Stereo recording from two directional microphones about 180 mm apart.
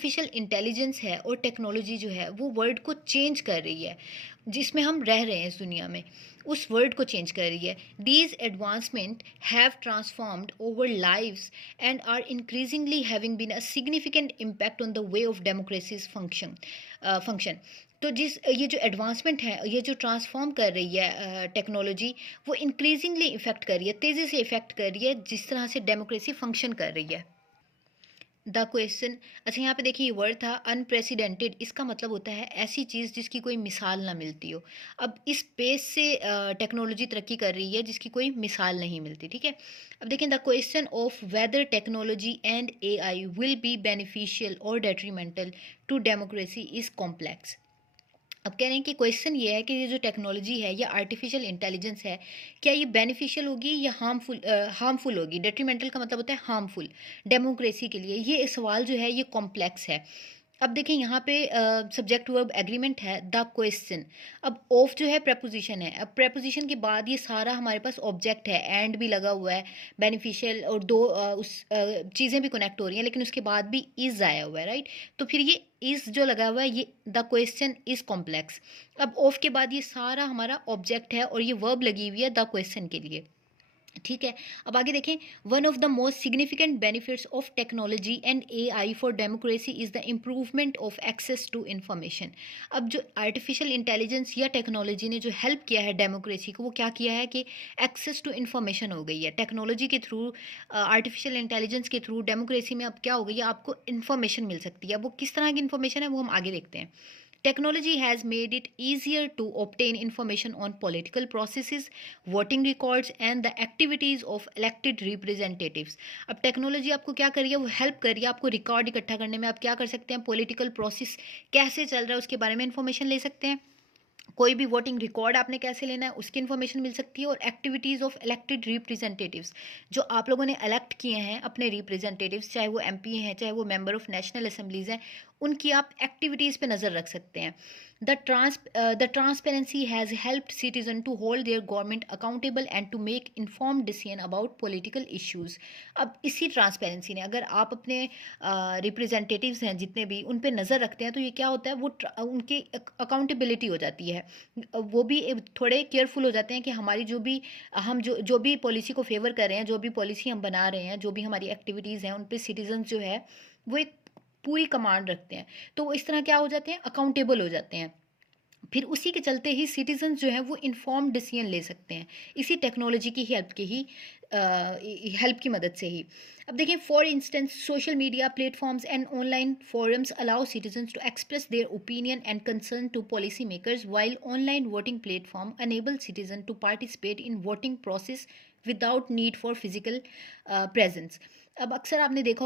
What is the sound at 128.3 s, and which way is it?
A woman's voice, 50° right (ahead or behind).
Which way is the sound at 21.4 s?
45° right (ahead or behind).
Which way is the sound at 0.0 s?
45° right (ahead or behind).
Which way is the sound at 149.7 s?
40° right (ahead or behind).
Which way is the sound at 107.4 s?
50° right (ahead or behind).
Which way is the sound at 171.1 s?
50° right (ahead or behind).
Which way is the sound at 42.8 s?
45° right (ahead or behind).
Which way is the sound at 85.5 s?
55° right (ahead or behind).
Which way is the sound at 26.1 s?
30° right (ahead or behind).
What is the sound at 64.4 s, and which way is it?
A woman's voice, 50° right (ahead or behind).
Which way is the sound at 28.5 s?
45° right (ahead or behind).